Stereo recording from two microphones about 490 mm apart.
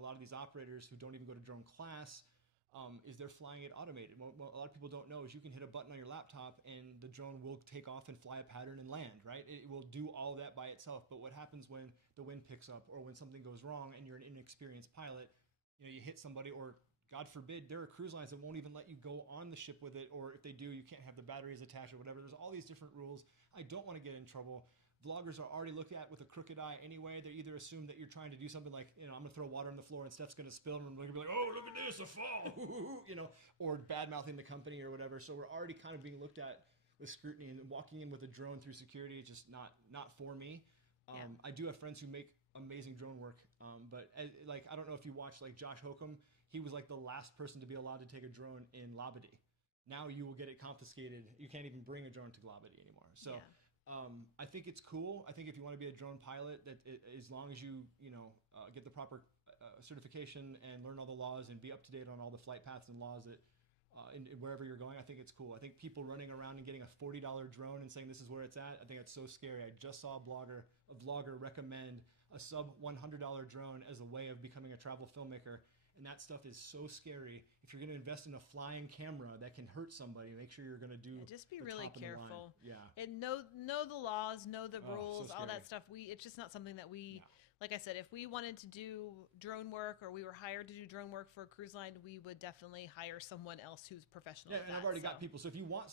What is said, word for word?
A lot of these operators who don't even go to drone class um, is they're flying it automated. What, what a lot of people don't know is you can hit a button on your laptop and the drone will take off and fly a pattern and land, right? It will do all of that by itself. But what happens when the wind picks up or when something goes wrong and you're an inexperienced pilot, you know, you hit somebody, or God forbid, there are cruise lines that won't even let you go on the ship with it, or if they do, you can't have the batteries attached or whatever. There's all these different rules. I don't want to get in trouble. Vloggers are already looked at with a crooked eye anyway. They either assume that you're trying to do something like, you know, I'm going to throw water on the floor and Steph's going to spill, and I'm going to be like, oh, look at this, a fall, you know, or bad-mouthing the company or whatever. So we're already kind of being looked at with scrutiny, and walking in with a drone through security is just not, not for me. Um, yeah. I do have friends who make amazing drone work, um, but as, like, I don't know if you watched like Josh Hokum. He was like the last person to be allowed to take a drone in Labadee. Now you will get it confiscated. You can't even bring a drone to Labadee anymore. So yeah. um, I think it's cool. I think if you want to be a drone pilot, that it, as long as you you know uh, get the proper uh, certification and learn all the laws and be up to date on all the flight paths and laws that uh, in, in wherever you're going, I think it's cool. I think people running around and getting a forty dollar drone and saying this is where it's at, I think that's so scary. I just saw a blogger a vlogger recommend a sub one hundred dollar drone as a way of becoming a travel filmmaker. And that stuff is so scary. If you're going to invest in a flying camera that can hurt somebody, make sure you're going to do yeah, just be really careful. Yeah, and know know the laws, know the oh, rules, so all that stuff. We it's just not something that we, no. like I said, if we wanted to do drone work or we were hired to do drone work for a cruise line, we would definitely hire someone else who's professional. Yeah, and that, I've already so. got people. So if you want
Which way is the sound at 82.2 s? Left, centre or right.
Right.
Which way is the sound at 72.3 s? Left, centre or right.
Right.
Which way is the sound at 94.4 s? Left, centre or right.
Right.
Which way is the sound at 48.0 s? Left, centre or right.
Right.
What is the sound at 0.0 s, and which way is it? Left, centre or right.
A man's voice, right.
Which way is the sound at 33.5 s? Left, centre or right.
Right.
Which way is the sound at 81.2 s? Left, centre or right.
Left.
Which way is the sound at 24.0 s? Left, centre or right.
Right.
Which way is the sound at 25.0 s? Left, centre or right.
Right.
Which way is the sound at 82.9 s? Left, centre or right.
Left.